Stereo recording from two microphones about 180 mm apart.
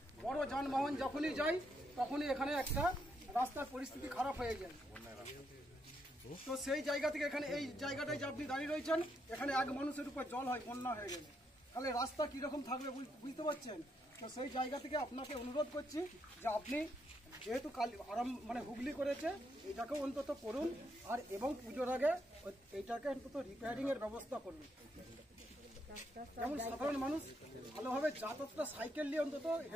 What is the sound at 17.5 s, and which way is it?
Speech, centre (ahead or behind).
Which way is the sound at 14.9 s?
35° left (ahead or behind).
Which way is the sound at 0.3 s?
Centre (ahead or behind).